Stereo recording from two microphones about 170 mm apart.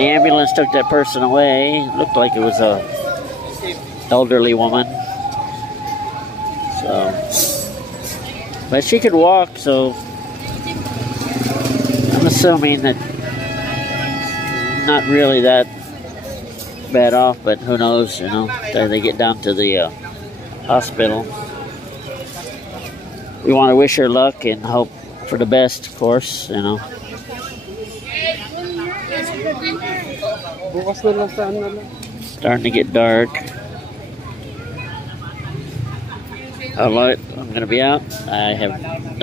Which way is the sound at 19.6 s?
15° left (ahead or behind).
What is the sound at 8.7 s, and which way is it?
Speech, 20° left (ahead or behind).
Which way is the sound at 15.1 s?
10° left (ahead or behind).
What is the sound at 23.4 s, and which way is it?
Speech, 15° left (ahead or behind).